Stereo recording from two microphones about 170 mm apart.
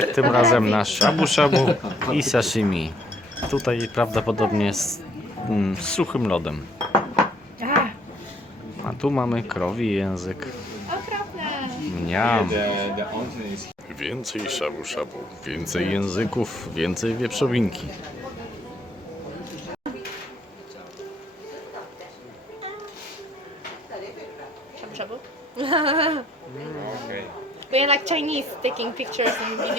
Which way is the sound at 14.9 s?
Centre (ahead or behind).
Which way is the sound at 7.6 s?
55° right (ahead or behind).